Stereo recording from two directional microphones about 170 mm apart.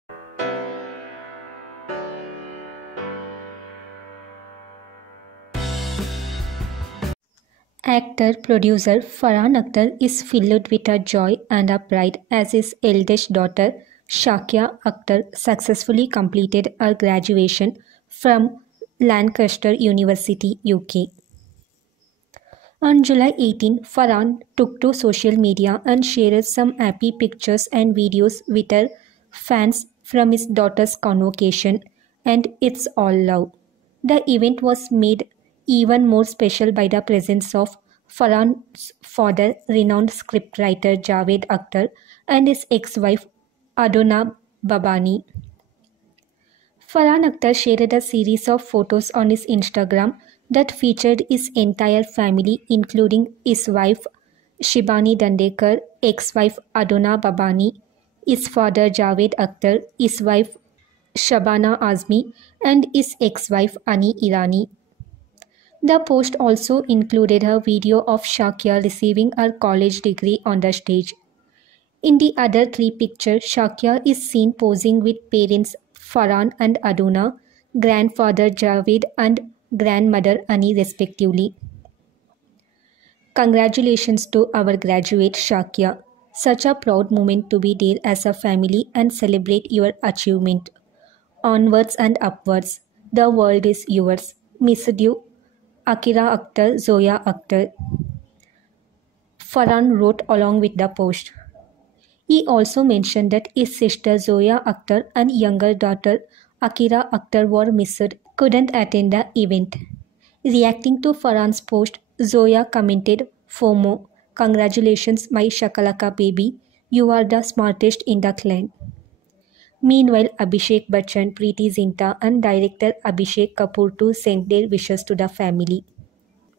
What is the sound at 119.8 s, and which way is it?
Speech, 45° right (ahead or behind).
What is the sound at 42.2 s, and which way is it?
A woman's voice, 45° right (ahead or behind).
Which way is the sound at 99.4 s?
40° right (ahead or behind).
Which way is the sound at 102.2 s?
45° right (ahead or behind).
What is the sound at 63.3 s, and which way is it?
Speech, 45° right (ahead or behind).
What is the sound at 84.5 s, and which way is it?
Speech, 45° right (ahead or behind).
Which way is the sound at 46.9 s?
40° right (ahead or behind).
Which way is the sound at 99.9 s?
45° right (ahead or behind).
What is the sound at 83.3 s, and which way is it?
Speech, 45° right (ahead or behind).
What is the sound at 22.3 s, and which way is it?
Speech, 45° right (ahead or behind).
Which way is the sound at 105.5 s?
45° right (ahead or behind).